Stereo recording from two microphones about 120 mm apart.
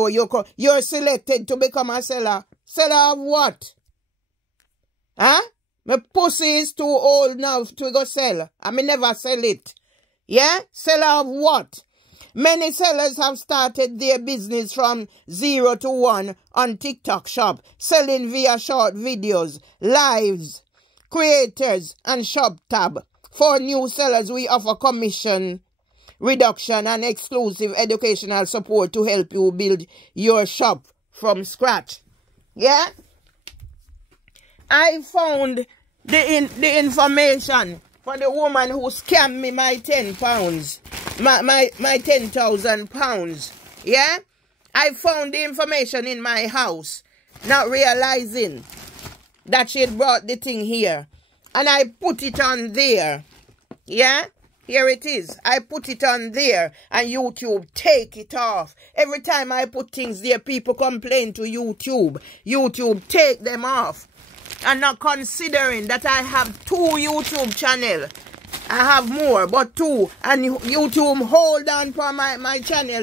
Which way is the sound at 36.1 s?
55° right (ahead or behind).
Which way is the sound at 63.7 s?
25° left (ahead or behind).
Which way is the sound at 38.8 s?
85° left.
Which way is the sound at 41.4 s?
90° left.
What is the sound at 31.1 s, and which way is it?
Speech, 10° left (ahead or behind).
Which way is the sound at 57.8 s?
Centre (ahead or behind).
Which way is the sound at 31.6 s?
5° right (ahead or behind).